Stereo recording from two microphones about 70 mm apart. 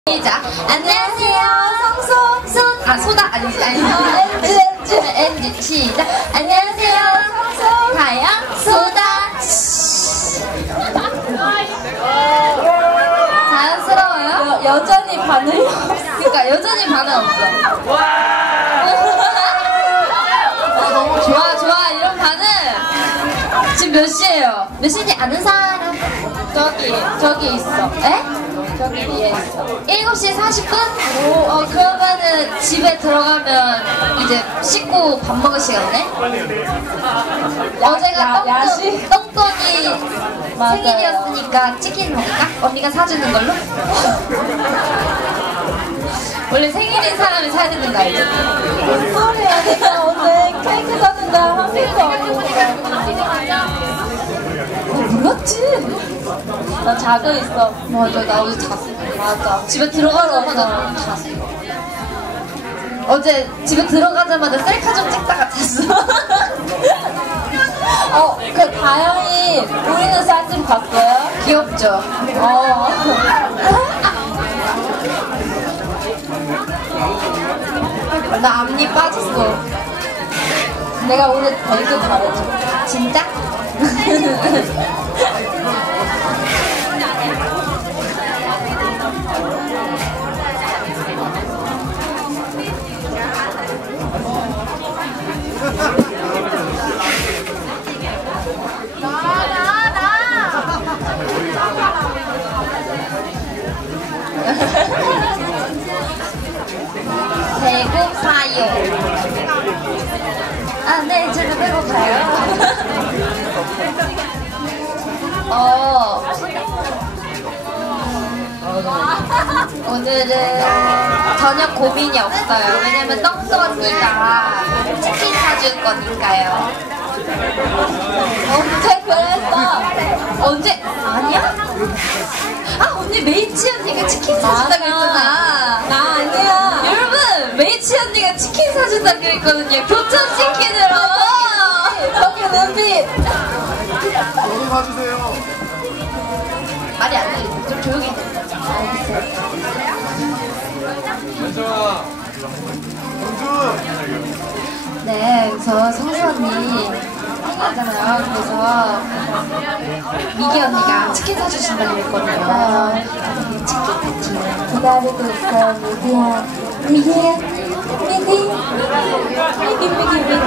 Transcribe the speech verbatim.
시작. 안녕하세요. 성소순 아 소다 아니지 아니지 엠지 엠지 시작. 안녕하세요. 성소 다영 소다. 자연스러워요? 여, 여전히 반응이 없어. 그러니까 여전히 반응 없어. 와. 어, 너무 좋아 좋아 이런 반응. 지금 몇 시예요? 몇 시인지 아는 사람? 저기 저기 있어. 에? 저기 위에 있어. 일곱 시 사십 분? 오, 어, 그러면은 집에 들어가면 이제 씻고 밥 먹을 시간이네? 어제가 똥, 똥똥이 생일이었으니까 치킨 먹을까? 언니가 사주는 걸로? 원래 생일인 사람이 사야 되는 거 알지? 뭔 소리야, 내가 오늘 케이크 사준다 한 개도 아니고. 몰랐지? 나 자고 있어. 맞아, 나 어제 잤어. 맞아. 집에 들어가자마자 잤어. 어제 집에 들어가자마자 셀카 좀 찍다가 잤어. 어, 그 다영이 보이는 사진 봤어요? 귀엽죠? 어. 나 앞니 빠졌어. 내가 오늘 되게 잘해줘. 진짜? 배고파요. 아, 네, 저도 배고파요. 어, 오늘은 전혀 고민이 없어요. 왜냐면 떡도 언니가 치킨 사줄 거니까요. 언제 그랬어? 언제? 아니야? 아, 언니 메이치 언니가 치킨 사준다고 했잖아. 나 아니야. 여러분, 메이치 언니가 치킨 사준다고 했거든요. 교촌 치킨으로. 저기 눈빛. 너무 봐주세요. 말이 안 들려. 좀 조용히 해. 알겠어요. 현정아. 현준. 네, 그래서 성수 언니 생일이잖아요. 그래서 미기 언니가 치킨 사주신다고 했거든요. 치킨 파티 기다리고 있어요. 미기야. 미기야. 미기. 미기, 미기, 미기.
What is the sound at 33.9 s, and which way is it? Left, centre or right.
Speech, right.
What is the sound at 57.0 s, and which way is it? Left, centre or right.
A woman's voice, right.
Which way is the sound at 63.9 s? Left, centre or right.
Right.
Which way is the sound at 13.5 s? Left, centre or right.
Right.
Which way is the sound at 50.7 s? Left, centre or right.
Right.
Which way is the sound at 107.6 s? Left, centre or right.
Right.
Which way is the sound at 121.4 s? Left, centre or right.
Right.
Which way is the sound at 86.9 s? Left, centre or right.
Right.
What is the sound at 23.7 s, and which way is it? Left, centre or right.
A woman's voice, right.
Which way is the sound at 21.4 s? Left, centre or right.
Right.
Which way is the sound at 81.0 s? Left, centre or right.
Right.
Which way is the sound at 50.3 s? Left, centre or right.
Right.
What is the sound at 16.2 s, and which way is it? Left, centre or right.
A child's voice, right.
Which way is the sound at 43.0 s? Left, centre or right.
Right.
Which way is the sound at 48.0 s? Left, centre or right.
Right.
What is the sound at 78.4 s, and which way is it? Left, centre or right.
Chatter, right.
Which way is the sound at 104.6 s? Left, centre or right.
Right.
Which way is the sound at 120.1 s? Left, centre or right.
Right.